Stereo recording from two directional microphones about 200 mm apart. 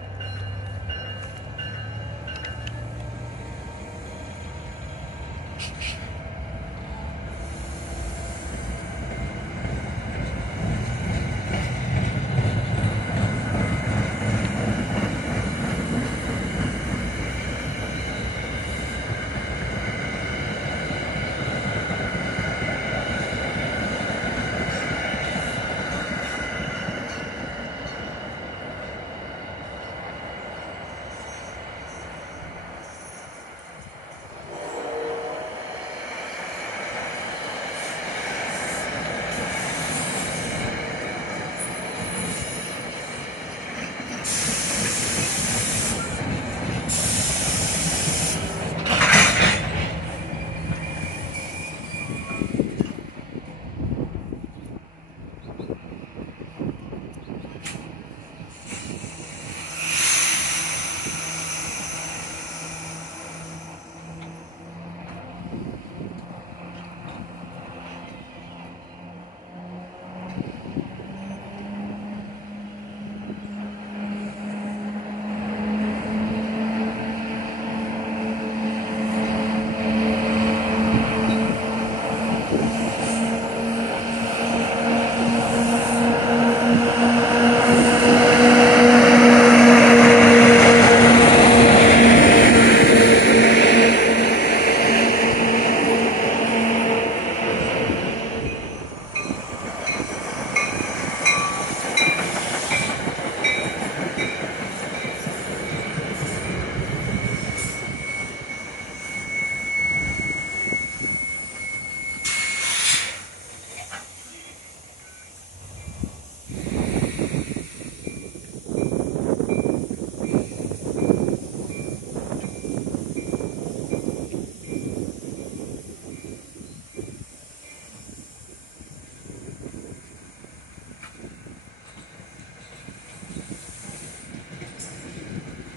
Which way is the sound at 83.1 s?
20° right (ahead or behind).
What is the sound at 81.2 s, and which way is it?
Vehicle, 25° right (ahead or behind).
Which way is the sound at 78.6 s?
45° right (ahead or behind).